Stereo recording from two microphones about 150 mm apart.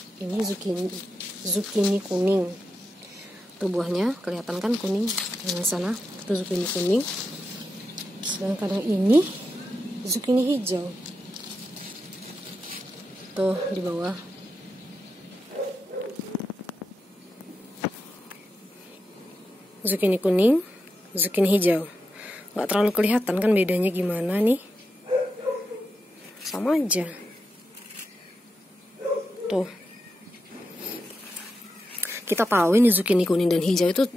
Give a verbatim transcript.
Ini zucchini, zucchini kuning. Tuh buahnya kelihatan kan kuning. Yang sana itu zucchini kuning. Sedangkan yang ini zucchini hijau. Tuh di bawah. Zucchini kuning, zucchini hijau. Gak terlalu kelihatan kan bedanya gimana nih. Sama aja. Tuh. Kita tahu ini zucchini kuning dan hijau itu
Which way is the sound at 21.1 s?
10° right (ahead or behind).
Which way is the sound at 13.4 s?
10° right (ahead or behind).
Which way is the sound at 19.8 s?
10° right (ahead or behind).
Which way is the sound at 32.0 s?
15° right (ahead or behind).